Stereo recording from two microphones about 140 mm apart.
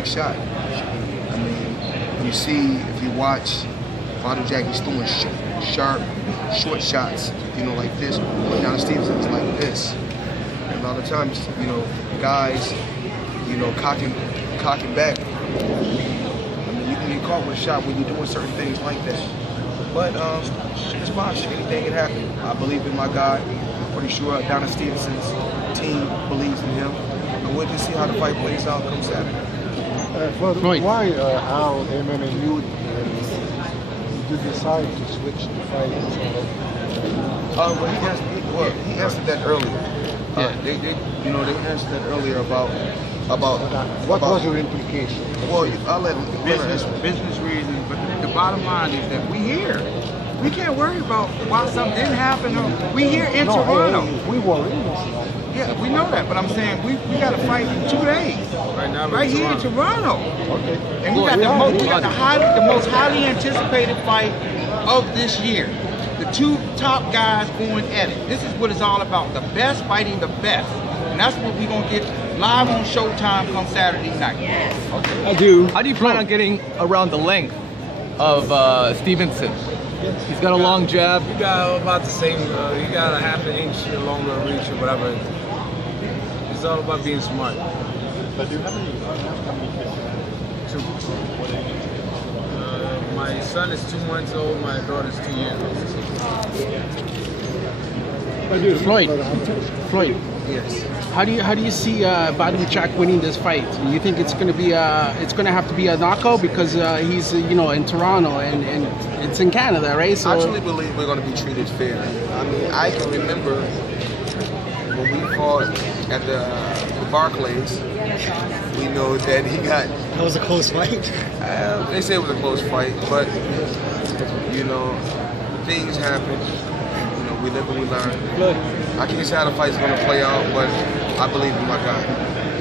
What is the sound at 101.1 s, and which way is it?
Speech, 10° left (ahead or behind).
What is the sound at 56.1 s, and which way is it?
Speech, 5° left (ahead or behind).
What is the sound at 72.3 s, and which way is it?
Speech, 5° left (ahead or behind).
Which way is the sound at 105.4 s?
15° left (ahead or behind).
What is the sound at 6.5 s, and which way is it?
Speech, 30° left (ahead or behind).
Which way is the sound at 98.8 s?
35° left (ahead or behind).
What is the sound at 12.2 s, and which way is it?
A man's voice, centre (ahead or behind).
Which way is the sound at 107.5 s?
15° left (ahead or behind).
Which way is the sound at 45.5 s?
25° right (ahead or behind).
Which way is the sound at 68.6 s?
5° left (ahead or behind).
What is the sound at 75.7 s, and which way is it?
A man's voice, 20° right (ahead or behind).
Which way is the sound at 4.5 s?
Centre (ahead or behind).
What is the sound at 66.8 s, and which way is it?
Speech, 5° left (ahead or behind).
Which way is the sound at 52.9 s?
5° left (ahead or behind).